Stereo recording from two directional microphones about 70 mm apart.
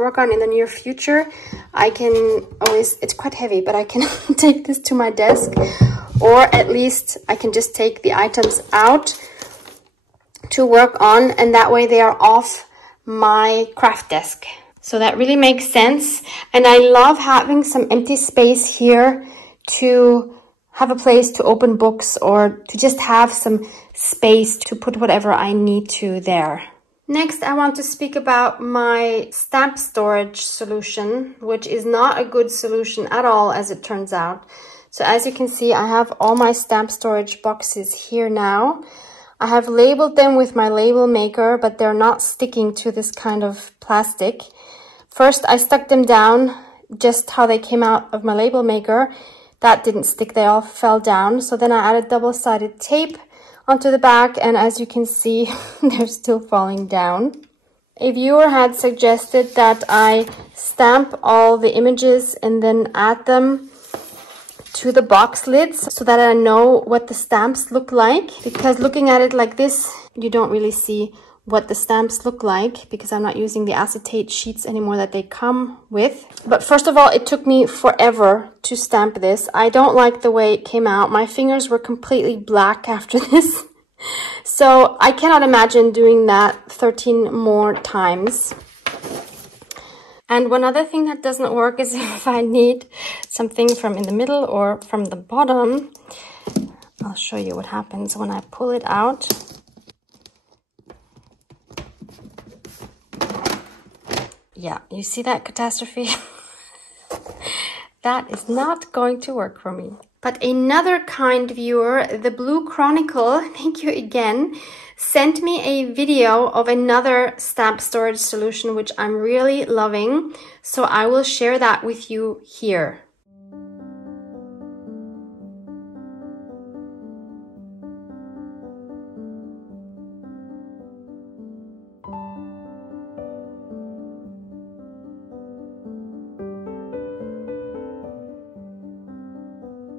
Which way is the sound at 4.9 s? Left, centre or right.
Right.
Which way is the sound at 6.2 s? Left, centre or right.
Right.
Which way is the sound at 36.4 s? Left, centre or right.
Right.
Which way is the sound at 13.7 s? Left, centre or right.
Right.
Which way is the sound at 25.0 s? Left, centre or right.
Right.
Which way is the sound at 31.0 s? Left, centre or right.
Right.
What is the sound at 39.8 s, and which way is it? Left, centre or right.
A woman's voice, right.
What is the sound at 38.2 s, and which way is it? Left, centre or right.
Speech, right.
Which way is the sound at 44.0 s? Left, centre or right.
Right.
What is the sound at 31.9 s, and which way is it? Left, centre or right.
A woman's voice, right.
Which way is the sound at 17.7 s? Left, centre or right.
Right.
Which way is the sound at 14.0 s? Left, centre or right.
Centre.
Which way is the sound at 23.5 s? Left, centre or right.
Right.